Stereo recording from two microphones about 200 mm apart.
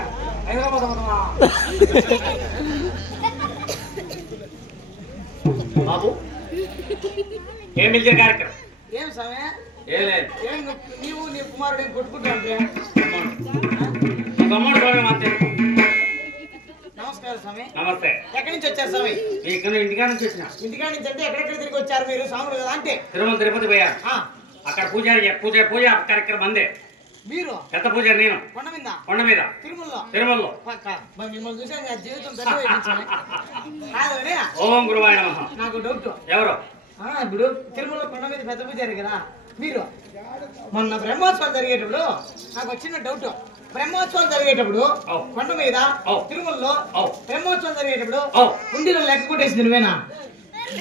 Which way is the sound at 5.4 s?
45° left (ahead or behind).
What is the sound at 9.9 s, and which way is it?
A man's voice, 45° left (ahead or behind).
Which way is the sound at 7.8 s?
45° left (ahead or behind).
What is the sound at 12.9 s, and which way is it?
Music, 45° left (ahead or behind).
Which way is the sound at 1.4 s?
35° left (ahead or behind).